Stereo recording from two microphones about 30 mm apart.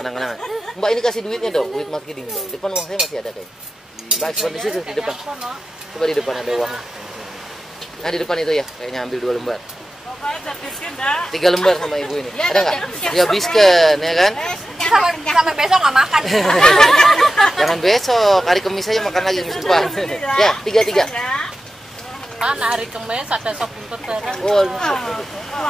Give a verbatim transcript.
Kenang-kenangan. Mbak ini kasih duitnya dong, duit marketing. Depan uang saya masih ada kayaknya. Mbak ekspor di situ di depan. Coba di depan ada uang. Nah di depan itu ya, kayaknya ambil dua lembar. Tiga lembar sama ibu ini. Ada nggak? Dihabiskan ya kan? Sampai, sampai besok nggak makan. Jangan besok, hari Kamis aja makan lagi minggu depan. Ya tiga tiga. Kan hari Kamis ada sop buntut. Oh.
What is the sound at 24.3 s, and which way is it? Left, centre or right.
Speech, centre.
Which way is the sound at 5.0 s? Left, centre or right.
Centre.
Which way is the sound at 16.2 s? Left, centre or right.
Centre.